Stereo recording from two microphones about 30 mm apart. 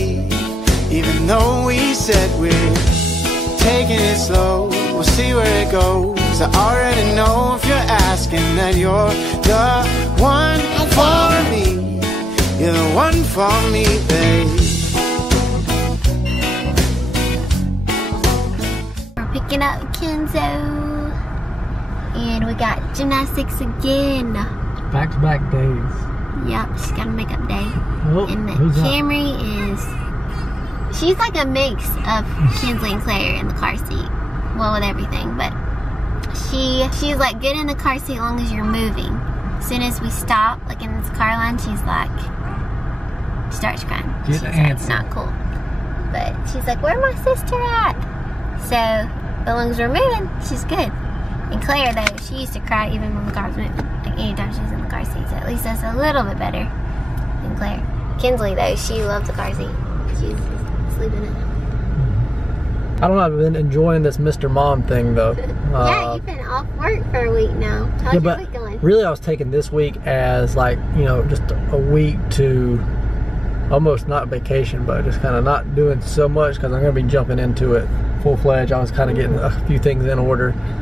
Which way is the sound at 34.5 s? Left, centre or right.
Centre.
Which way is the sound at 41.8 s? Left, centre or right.
Centre.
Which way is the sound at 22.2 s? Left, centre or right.
Centre.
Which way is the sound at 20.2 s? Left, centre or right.
Centre.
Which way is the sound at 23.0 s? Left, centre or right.
Centre.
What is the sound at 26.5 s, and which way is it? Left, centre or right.
Speech, centre.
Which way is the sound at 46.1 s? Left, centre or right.
Centre.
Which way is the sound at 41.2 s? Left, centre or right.
Centre.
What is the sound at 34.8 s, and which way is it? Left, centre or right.
Speech, centre.